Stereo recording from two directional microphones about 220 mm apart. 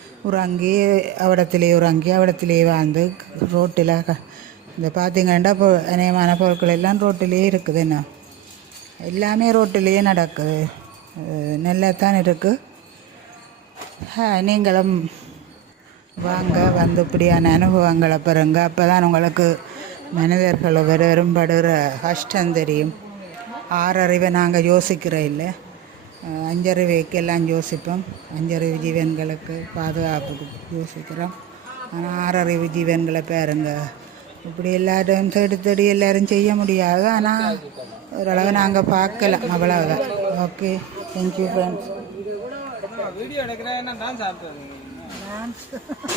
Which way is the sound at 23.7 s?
40° right (ahead or behind).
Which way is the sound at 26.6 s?
35° right (ahead or behind).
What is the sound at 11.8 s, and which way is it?
Speech, 45° right (ahead or behind).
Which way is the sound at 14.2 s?
45° right (ahead or behind).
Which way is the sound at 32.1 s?
35° right (ahead or behind).